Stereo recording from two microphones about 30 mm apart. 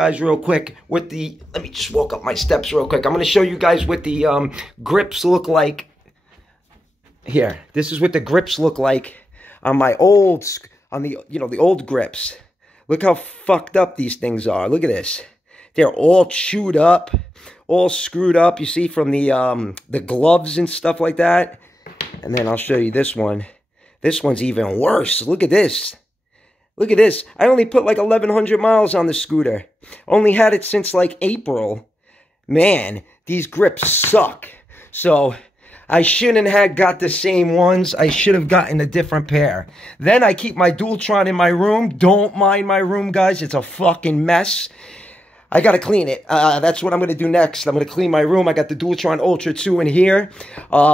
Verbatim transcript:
Guys, real quick with the, let me just walk up my steps real quick. I'm going to show you guys what the um, grips look like. Here, this is what the grips look like on my old, on the, you know, the old grips. Look how fucked up these things are. Look at this. They're all chewed up, all screwed up. You see from the, um, the gloves and stuff like that. And then I'll show you this one. This one's even worse. Look at this. Look at this. I only put like eleven hundred miles on the scooter. Only had it since like April. Man, these grips suck. So I shouldn't have got the same ones. I should have gotten a different pair. Then I keep my Dualtron in my room. Don't mind my room, guys. It's a fucking mess. I got to clean it. Uh, that's what I'm going to do next. I'm going to clean my room. I got the Dualtron Ultra two in here. Uh,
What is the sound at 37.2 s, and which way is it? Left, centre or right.
Speech, left.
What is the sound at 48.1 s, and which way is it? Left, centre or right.
Speech, centre.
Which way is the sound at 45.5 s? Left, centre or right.
Left.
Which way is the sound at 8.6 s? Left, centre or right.
Left.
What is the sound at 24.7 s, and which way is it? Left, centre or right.
A man's voice, left.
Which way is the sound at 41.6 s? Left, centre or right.
Left.